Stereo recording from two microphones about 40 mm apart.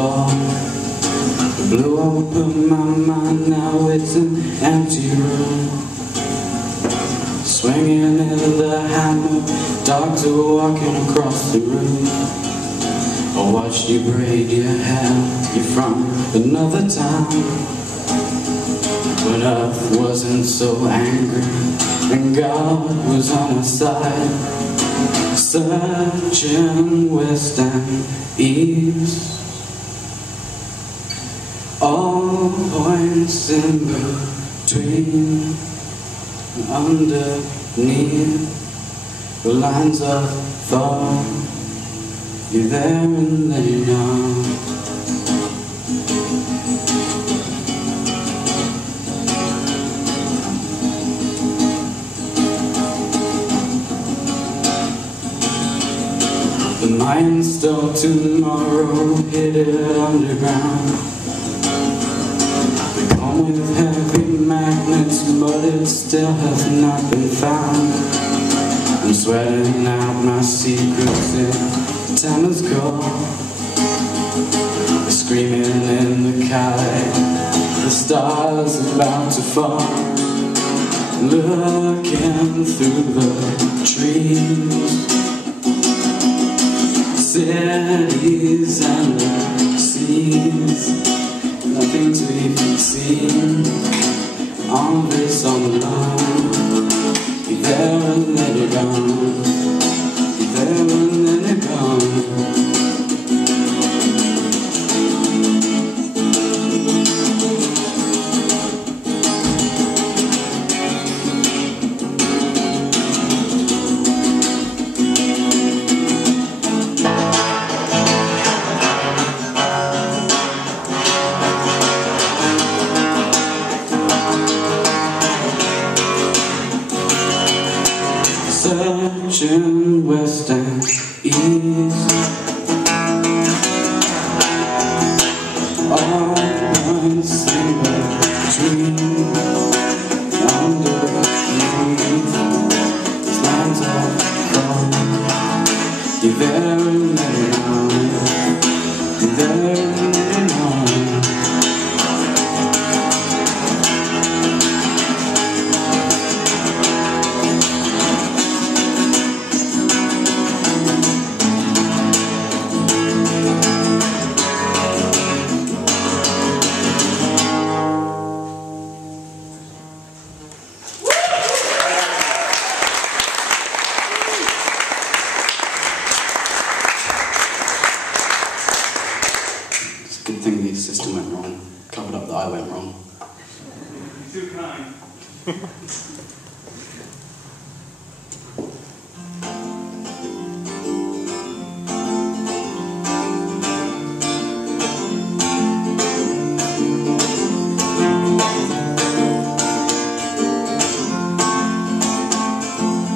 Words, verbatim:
Blew open my mind, now it's an empty room. Swinging in the hammer, doctor walking across the room. I watched you braid your hair, you're from another town. When Earth wasn't so angry and God was on our side, searching west and east, all points in between, underneath the lines of thought. You're there and then you're not. The Mayan stole tomorrow, hid it underground. They come with heavy magnets, but it still has not been found. I'm sweating out my secrets in Tama's call. They're screaming in the sky, the stars about to fall. Looking through the trees, cities and the seas, nothing to be seen on this alone. You're there and then you're gone. You're there and then you're gone. Searching west and east, all points in between, underneath these lines of thought. You're there and then you're not. You're there and then you're not. Good thing the system went wrong, covered up that I went wrong. Too kind.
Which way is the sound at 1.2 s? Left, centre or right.
Centre.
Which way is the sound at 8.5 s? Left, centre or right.
Right.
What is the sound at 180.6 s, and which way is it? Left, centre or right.
Speech, right.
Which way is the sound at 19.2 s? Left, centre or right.
Centre.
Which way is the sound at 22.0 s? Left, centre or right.
Centre.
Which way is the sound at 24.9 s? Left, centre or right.
Centre.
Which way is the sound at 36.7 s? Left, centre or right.
Right.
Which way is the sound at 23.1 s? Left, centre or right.
Right.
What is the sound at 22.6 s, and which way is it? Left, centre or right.
Chant, centre.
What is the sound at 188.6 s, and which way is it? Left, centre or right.
Music, right.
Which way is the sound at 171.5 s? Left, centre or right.
Centre.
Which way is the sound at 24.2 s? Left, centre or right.
Right.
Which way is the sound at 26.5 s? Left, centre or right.
Centre.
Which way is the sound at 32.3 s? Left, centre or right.
Right.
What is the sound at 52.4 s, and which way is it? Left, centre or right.
Music, centre.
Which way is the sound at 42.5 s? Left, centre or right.
Right.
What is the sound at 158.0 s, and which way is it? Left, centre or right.
Music, centre.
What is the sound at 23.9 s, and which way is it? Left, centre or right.
Speech, centre.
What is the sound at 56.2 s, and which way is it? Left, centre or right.
Music, centre.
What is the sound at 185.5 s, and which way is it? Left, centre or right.
Speech, left.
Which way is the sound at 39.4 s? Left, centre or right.
Right.